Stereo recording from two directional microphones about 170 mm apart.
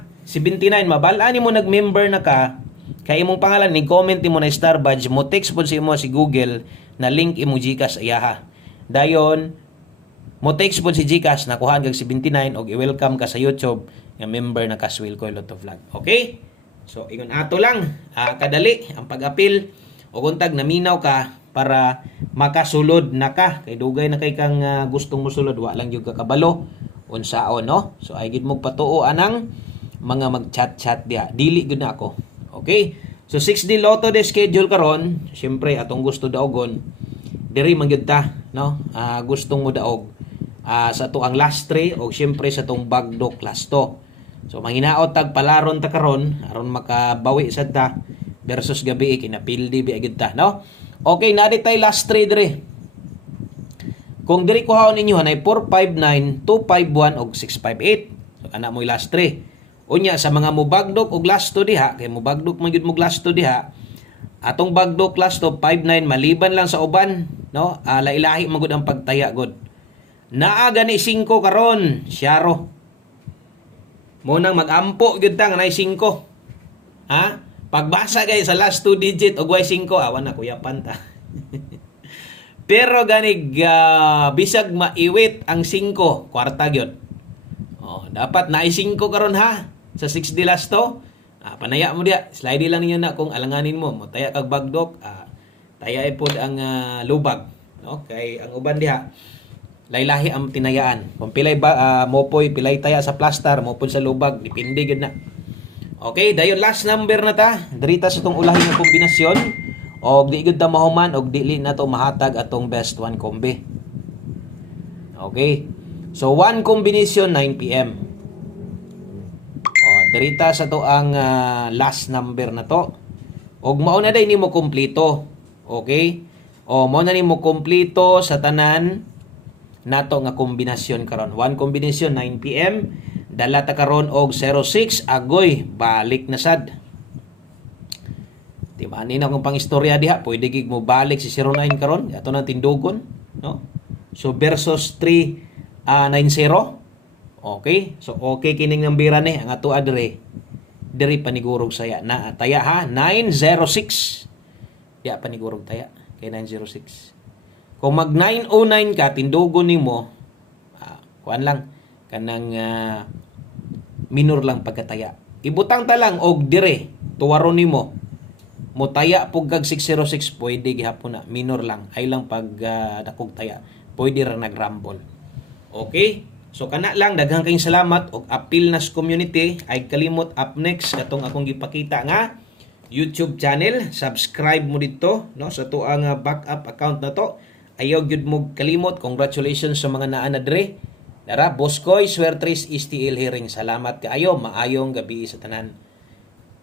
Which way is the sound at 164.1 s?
30° left (ahead or behind).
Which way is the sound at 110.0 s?
20° left (ahead or behind).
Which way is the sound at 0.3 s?
35° left (ahead or behind).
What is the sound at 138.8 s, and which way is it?
Speech, 30° left (ahead or behind).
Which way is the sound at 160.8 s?
30° left (ahead or behind).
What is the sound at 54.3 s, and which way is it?
Speech, 30° left (ahead or behind).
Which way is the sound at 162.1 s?
30° left (ahead or behind).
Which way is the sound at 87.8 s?
35° left (ahead or behind).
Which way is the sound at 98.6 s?
50° left (ahead or behind).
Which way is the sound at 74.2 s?
55° left (ahead or behind).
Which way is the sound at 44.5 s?
35° left (ahead or behind).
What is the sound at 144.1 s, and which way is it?
Speech, 35° left (ahead or behind).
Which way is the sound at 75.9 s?
30° left (ahead or behind).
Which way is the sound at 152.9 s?
35° left (ahead or behind).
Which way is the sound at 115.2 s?
20° left (ahead or behind).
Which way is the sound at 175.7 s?
35° left (ahead or behind).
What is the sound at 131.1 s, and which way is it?
Speech, 30° left (ahead or behind).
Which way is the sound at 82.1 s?
40° left (ahead or behind).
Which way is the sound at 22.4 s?
40° left (ahead or behind).